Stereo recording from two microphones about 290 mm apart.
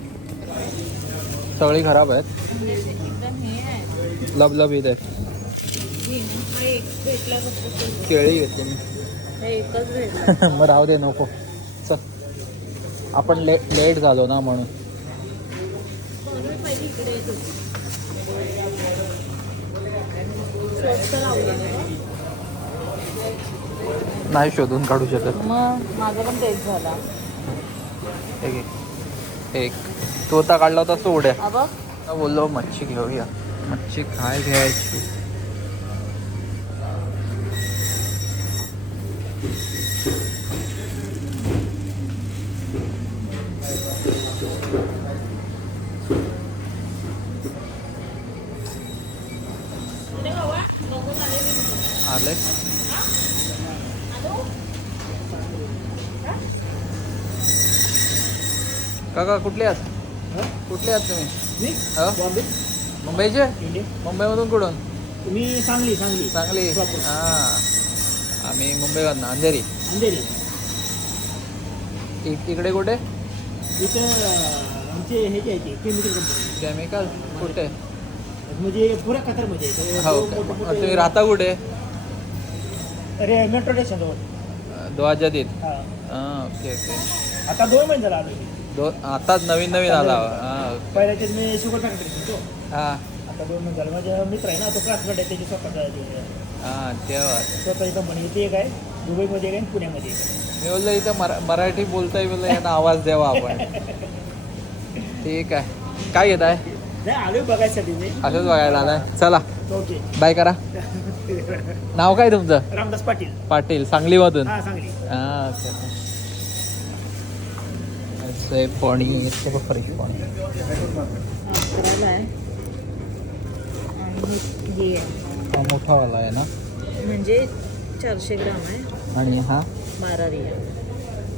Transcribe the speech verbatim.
सगळी खराब आहेत. लबलबीत आहे. केळी घेतली मी. मग राहू दे नको. चल आपण ले लेट झालो ना म्हणून. नाही शोधून काढू शकत. मग माझं पण तेच झाला. एक एक तो आता काढला होता तो उड्या. बोललो मच्छी घेऊया. मच्छी काय घ्यायची. आले काका कुठले आहात. कुठले आहात तुम्ही. मुंबईचे. मुंबईमधून कुठून. तुम्ही सांगली. सांगली सांगली हां. आम्ही मुंबईवरनं अंधेरी. अंधेरी इकडे कुठे. इथे आमचे हे जे आहे केमिकल कंपनी. केमिकल कुठे म्हणजे पुऱ्या कतारमध्ये. हो का. तुम्ही राहता कुठे. अरे मेट्रो स्टेशन दो हजार तीन. हां ओके ओके. आता दोन महिने झाला आलो. दोन आताच नवीन नवीन आला. हां पहिल्याचे मी शुगर फॅक्टरी होतो. हां आता दोन महिने झाले. माझ्या मित्र आहे ना तो क्लासमेट आहे त्याची स्वतः. हां तेव्हा स्वतःची कंपनी इथे एक आहे दुबईमध्ये एक आहे पुण्यामध्ये. मी बोललो इथं मरा मराठी बोलताय बोललं यांना आवाज द्यावा आपण. ठीक आहे. काय घेत आहे. नाही आलो बघायसाठी मी. असंच बघायला आलाय. चला ओके बाय करा. नाव काय तुमचं. रामदास पाटील. पाटील सांगलीमधून. हां सांगली. हां चला. पाणी येते फ्रेश पाणी. हा मोठावाला आहे ना म्हणजे चारशे ग्राम आहे. आणि हा बारा रिया.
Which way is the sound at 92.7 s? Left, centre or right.
Centre.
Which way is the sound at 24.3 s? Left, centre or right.
Centre.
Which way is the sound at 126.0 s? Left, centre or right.
Right.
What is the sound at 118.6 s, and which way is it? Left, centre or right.
Speech, centre.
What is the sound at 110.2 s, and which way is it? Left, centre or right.
A man's voice, centre.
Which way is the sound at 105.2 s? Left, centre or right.
Centre.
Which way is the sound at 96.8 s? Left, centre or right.
Centre.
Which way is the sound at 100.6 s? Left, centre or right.
Centre.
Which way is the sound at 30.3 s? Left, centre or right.
Centre.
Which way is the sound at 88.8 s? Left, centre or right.
Centre.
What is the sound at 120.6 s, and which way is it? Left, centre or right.
Speech, centre.